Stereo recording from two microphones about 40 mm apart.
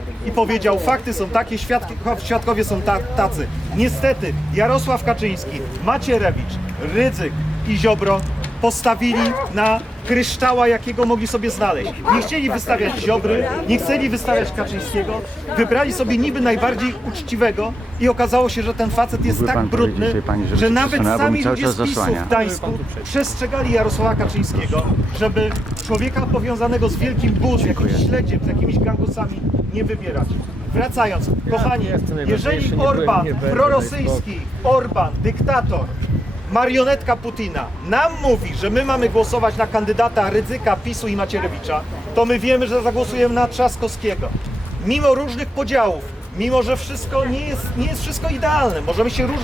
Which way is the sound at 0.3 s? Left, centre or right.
Centre.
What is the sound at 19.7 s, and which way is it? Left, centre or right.
Speech, centre.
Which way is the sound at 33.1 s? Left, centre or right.
Centre.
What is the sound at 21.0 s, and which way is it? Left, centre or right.
A man's voice, centre.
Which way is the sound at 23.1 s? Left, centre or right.
Centre.